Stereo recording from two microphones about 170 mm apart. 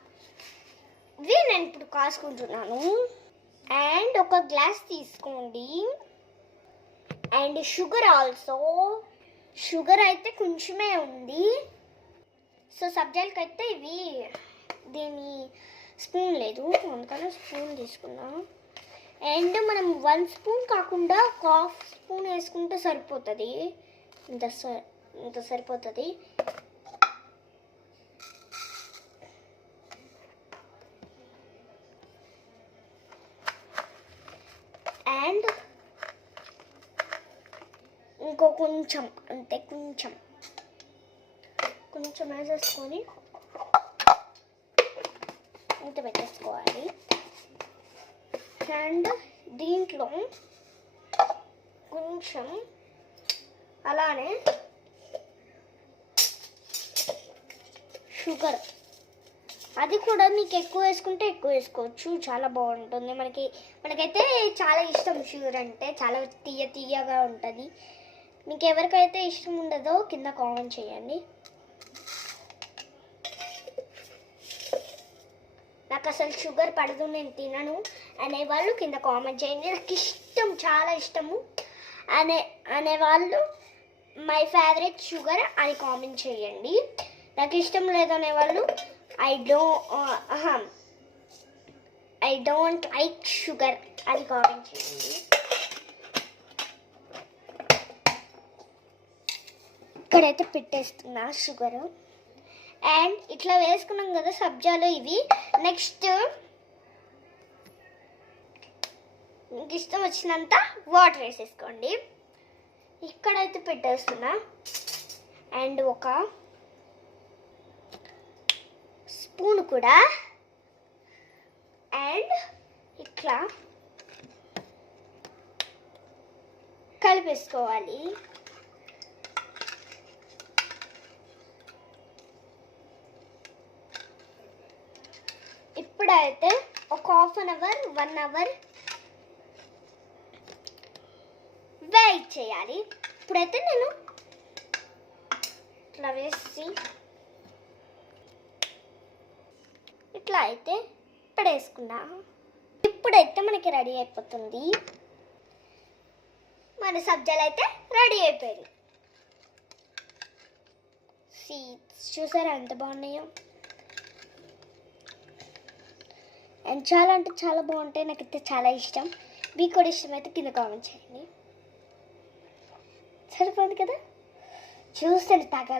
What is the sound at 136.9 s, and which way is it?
A child's voice, 20° right (ahead or behind).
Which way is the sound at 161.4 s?
20° right (ahead or behind).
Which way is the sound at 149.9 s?
25° right (ahead or behind).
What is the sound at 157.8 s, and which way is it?
A woman's voice, 5° right (ahead or behind).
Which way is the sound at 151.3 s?
20° right (ahead or behind).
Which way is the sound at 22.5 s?
15° right (ahead or behind).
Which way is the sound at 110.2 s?
5° right (ahead or behind).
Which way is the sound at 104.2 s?
40° right (ahead or behind).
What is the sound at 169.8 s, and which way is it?
A child's voice, 20° right (ahead or behind).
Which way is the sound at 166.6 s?
20° right (ahead or behind).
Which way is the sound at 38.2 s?
20° right (ahead or behind).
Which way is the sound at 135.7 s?
15° right (ahead or behind).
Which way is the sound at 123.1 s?
10° right (ahead or behind).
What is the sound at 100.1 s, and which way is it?
A woman's voice, 25° right (ahead or behind).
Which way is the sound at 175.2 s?
20° right (ahead or behind).